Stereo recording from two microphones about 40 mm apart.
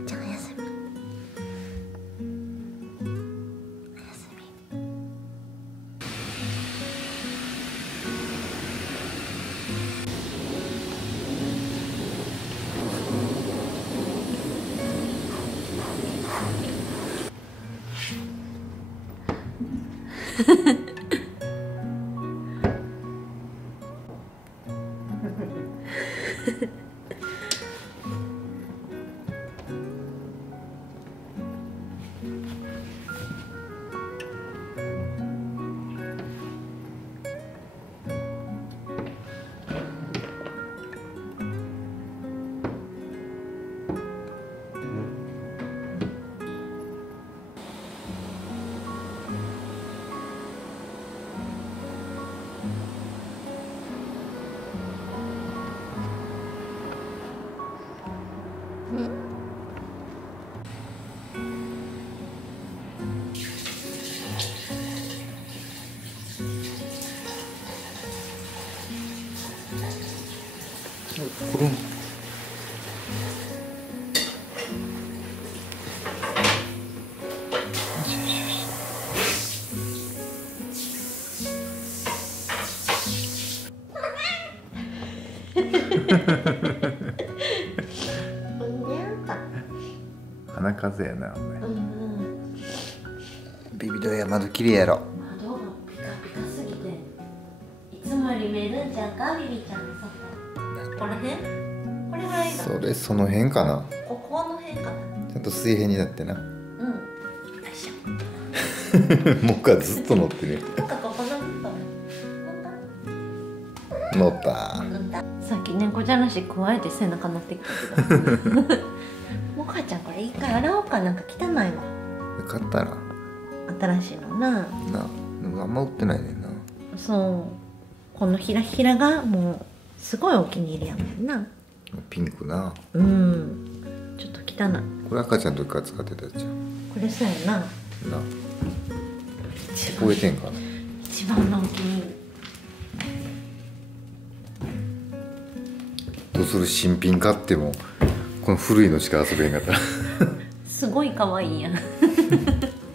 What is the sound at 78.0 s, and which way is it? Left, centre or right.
Music, right.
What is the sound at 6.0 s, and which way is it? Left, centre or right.
Music, centre.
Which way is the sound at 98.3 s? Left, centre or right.
Right.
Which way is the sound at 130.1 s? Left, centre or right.
Right.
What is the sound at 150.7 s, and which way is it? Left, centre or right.
Music, right.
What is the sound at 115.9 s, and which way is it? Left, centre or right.
Speech, right.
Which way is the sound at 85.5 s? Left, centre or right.
Centre.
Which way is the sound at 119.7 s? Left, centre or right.
Right.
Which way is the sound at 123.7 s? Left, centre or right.
Right.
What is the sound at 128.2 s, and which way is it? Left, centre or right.
A woman's voice, right.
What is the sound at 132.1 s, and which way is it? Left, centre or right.
Speech, centre.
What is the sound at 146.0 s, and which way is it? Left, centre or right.
Speech, centre.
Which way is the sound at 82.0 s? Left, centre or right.
Centre.